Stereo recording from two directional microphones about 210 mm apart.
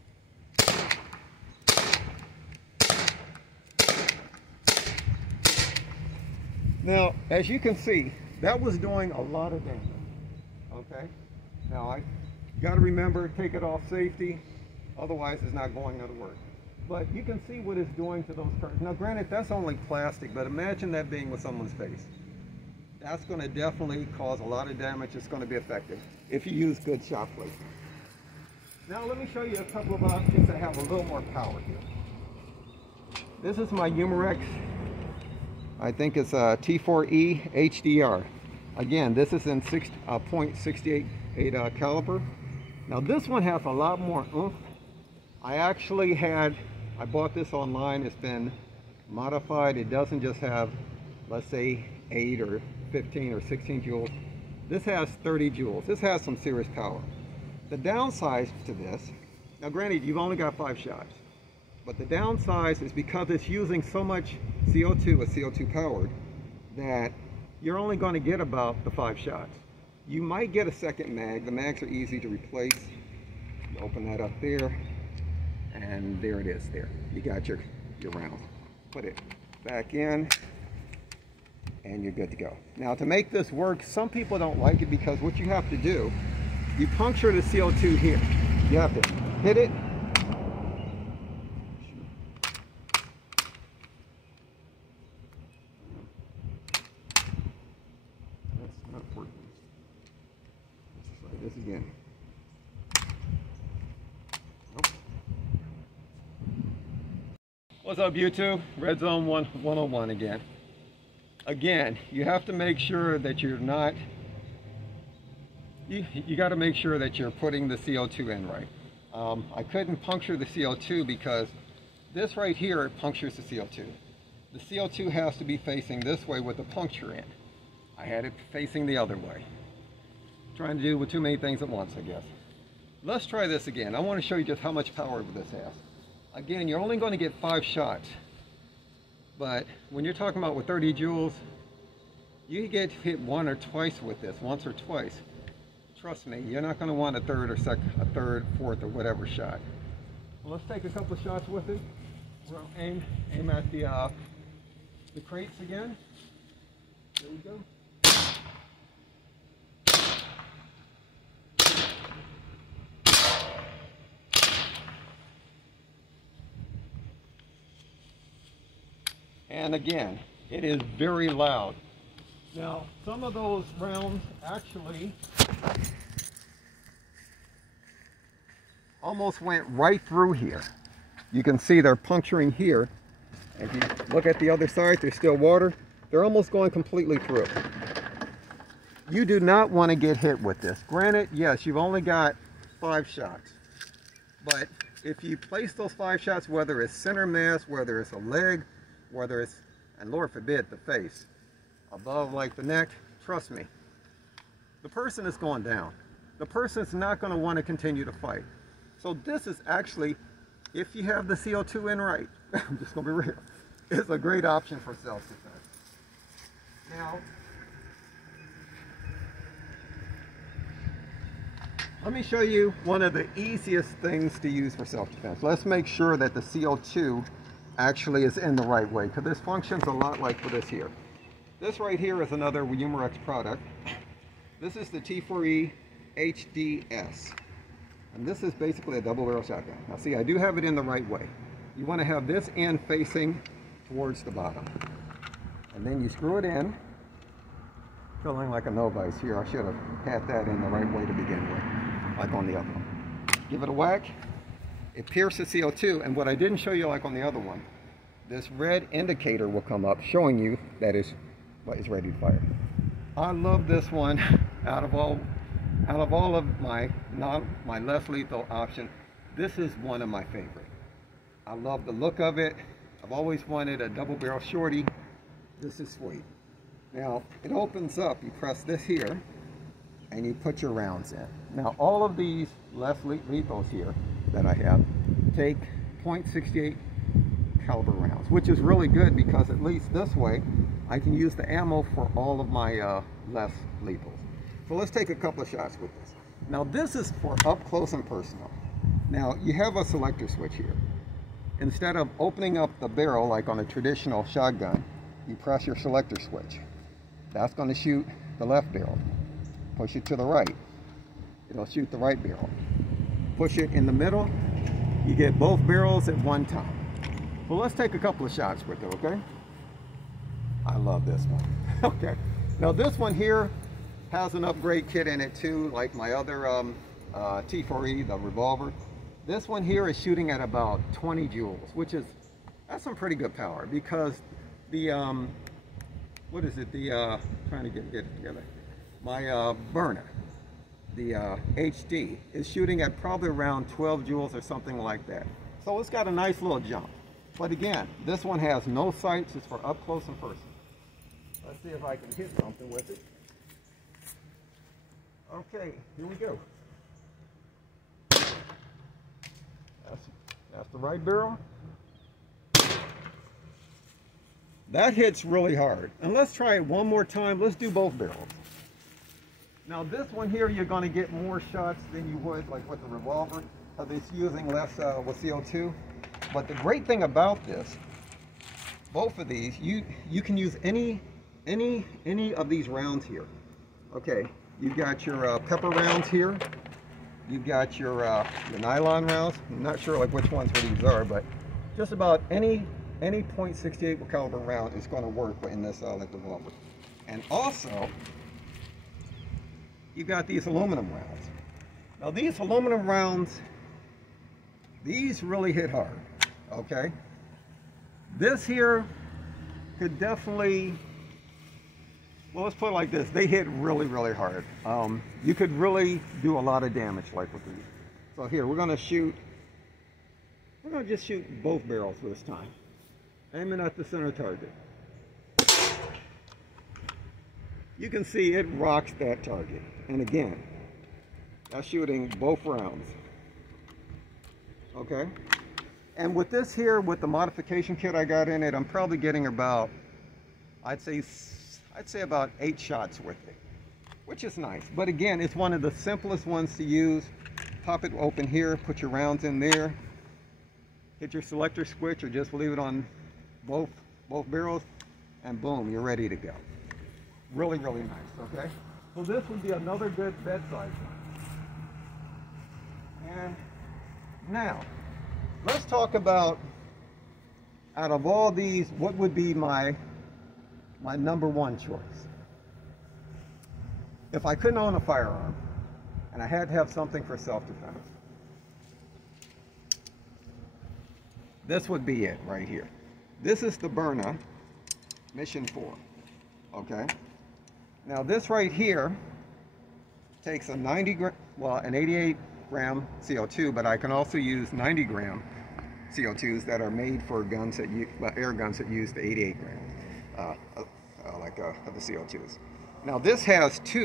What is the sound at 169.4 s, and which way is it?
Speech, 5° left (ahead or behind).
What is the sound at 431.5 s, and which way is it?
Speech, 30° right (ahead or behind).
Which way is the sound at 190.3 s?
5° right (ahead or behind).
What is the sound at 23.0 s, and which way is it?
Speech, centre (ahead or behind).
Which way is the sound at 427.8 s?
40° right (ahead or behind).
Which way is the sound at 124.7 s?
Centre (ahead or behind).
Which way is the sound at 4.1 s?
15° left (ahead or behind).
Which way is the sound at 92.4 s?
15° left (ahead or behind).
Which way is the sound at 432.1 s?
30° right (ahead or behind).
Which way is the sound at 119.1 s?
Centre (ahead or behind).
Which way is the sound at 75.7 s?
10° right (ahead or behind).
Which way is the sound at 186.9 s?
Centre (ahead or behind).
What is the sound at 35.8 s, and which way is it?
Speech, centre (ahead or behind).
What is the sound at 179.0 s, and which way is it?
Speech, 5° right (ahead or behind).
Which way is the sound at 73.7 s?
5° right (ahead or behind).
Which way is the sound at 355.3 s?
20° left (ahead or behind).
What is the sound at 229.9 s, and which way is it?
Speech, 10° right (ahead or behind).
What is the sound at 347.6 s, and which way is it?
Speech, centre (ahead or behind).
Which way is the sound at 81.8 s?
10° left (ahead or behind).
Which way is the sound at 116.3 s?
5° left (ahead or behind).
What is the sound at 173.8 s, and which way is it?
Speech, 5° left (ahead or behind).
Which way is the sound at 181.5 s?
5° right (ahead or behind).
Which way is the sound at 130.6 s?
5° left (ahead or behind).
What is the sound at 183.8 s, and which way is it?
Speech, 10° left (ahead or behind).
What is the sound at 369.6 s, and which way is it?
Speech, 5° right (ahead or behind).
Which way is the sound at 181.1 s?
5° left (ahead or behind).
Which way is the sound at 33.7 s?
5° right (ahead or behind).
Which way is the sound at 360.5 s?
25° left (ahead or behind).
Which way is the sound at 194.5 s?
5° left (ahead or behind).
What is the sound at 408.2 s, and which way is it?
Speech, 10° right (ahead or behind).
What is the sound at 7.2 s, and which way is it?
Speech, 20° left (ahead or behind).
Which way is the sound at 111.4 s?
5° left (ahead or behind).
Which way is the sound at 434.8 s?
25° right (ahead or behind).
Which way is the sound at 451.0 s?
5° right (ahead or behind).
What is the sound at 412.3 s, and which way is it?
Speech, 5° right (ahead or behind).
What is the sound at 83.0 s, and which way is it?
Speech, 20° left (ahead or behind).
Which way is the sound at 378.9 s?
Centre (ahead or behind).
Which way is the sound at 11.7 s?
10° left (ahead or behind).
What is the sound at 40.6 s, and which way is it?
Speech, 10° right (ahead or behind).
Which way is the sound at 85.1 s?
5° left (ahead or behind).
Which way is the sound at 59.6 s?
Centre (ahead or behind).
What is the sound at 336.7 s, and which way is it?
Speech, 5° right (ahead or behind).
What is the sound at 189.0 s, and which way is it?
Speech, 15° right (ahead or behind).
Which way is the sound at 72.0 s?
Centre (ahead or behind).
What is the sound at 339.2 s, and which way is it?
Speech, 5° right (ahead or behind).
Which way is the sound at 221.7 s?
5° left (ahead or behind).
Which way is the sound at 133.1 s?
5° left (ahead or behind).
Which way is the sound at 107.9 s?
Centre (ahead or behind).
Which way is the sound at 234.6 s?
Centre (ahead or behind).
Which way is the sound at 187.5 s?
5° left (ahead or behind).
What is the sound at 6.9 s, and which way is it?
Speech, 40° left (ahead or behind).